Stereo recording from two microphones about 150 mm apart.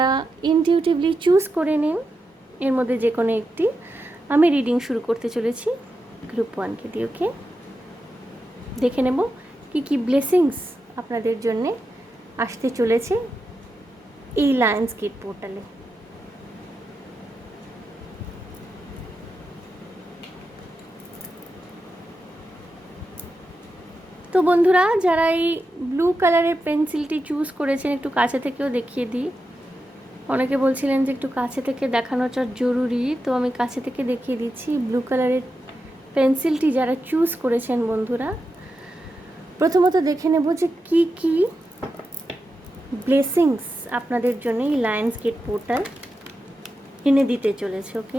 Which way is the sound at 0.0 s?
30° right (ahead or behind).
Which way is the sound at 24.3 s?
10° right (ahead or behind).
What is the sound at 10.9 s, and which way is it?
A woman's voice, 20° right (ahead or behind).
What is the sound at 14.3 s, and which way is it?
A woman's voice, 15° right (ahead or behind).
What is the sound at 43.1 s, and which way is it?
A woman's voice, 15° right (ahead or behind).